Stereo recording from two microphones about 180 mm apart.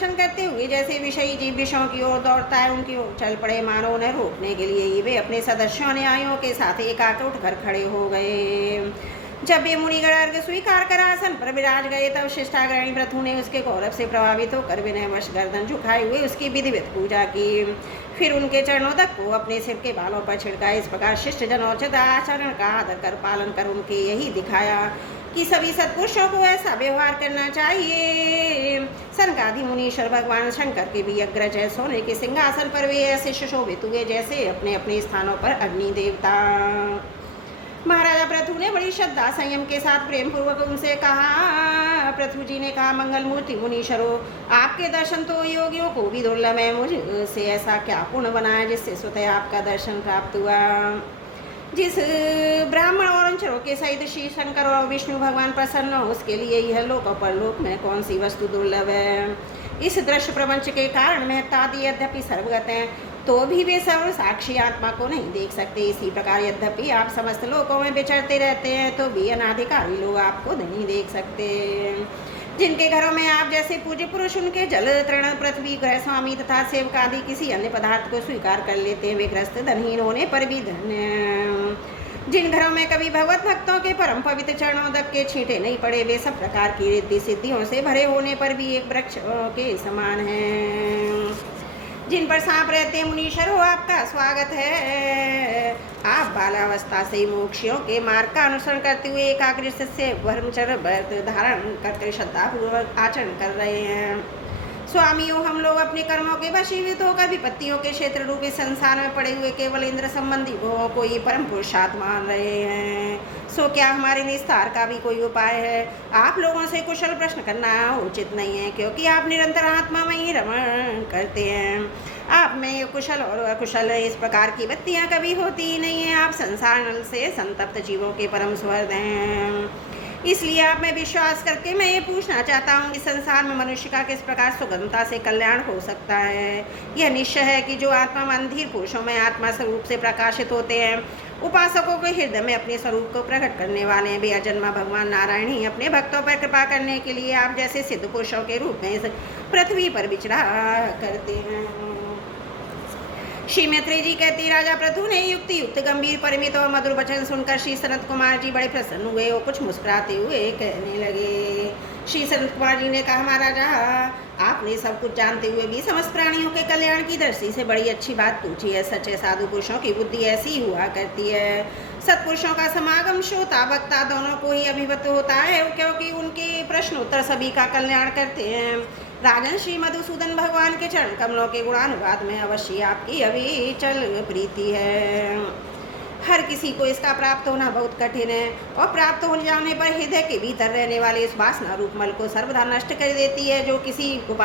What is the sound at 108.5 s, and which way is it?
A woman's voice, 50° left (ahead or behind).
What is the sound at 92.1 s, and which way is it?
A woman's voice, 45° left (ahead or behind).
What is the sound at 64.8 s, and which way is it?
A woman's voice, 55° left (ahead or behind).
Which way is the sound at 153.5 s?
55° left (ahead or behind).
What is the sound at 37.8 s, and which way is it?
A woman's voice, 50° left (ahead or behind).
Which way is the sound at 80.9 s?
55° left (ahead or behind).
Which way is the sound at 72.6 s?
55° left (ahead or behind).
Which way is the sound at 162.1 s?
60° left (ahead or behind).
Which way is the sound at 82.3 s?
60° left (ahead or behind).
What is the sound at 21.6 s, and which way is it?
A woman's voice, 55° left (ahead or behind).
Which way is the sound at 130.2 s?
50° left (ahead or behind).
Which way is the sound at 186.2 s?
50° left (ahead or behind).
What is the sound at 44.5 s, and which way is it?
A woman's voice, 55° left (ahead or behind).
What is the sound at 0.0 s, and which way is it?
A woman's voice, 55° left (ahead or behind).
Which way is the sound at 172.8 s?
60° left (ahead or behind).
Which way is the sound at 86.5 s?
55° left (ahead or behind).